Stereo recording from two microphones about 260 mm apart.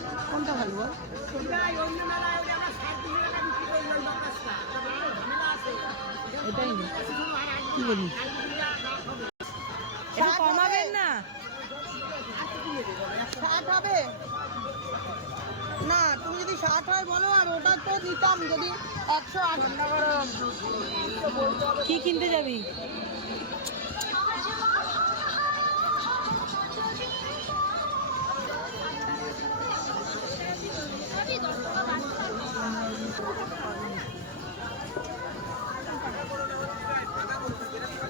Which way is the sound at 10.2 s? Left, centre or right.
Right.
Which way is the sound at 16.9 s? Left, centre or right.
Right.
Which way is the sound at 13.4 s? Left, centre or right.
Right.